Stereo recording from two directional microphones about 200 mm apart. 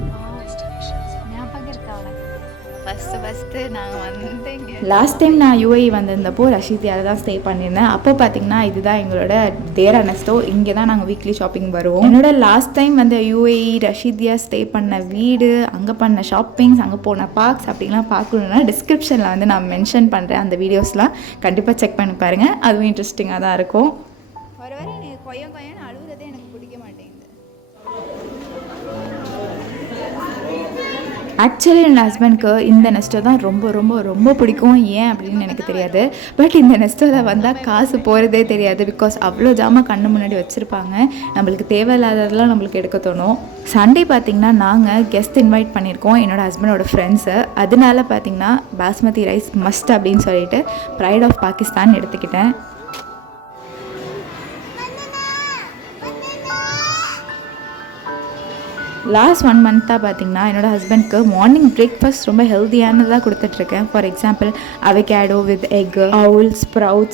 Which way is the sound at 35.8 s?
35° right (ahead or behind).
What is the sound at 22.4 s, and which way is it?
A woman's voice, 40° right (ahead or behind).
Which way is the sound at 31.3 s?
30° right (ahead or behind).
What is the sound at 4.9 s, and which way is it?
A woman's voice, 30° right (ahead or behind).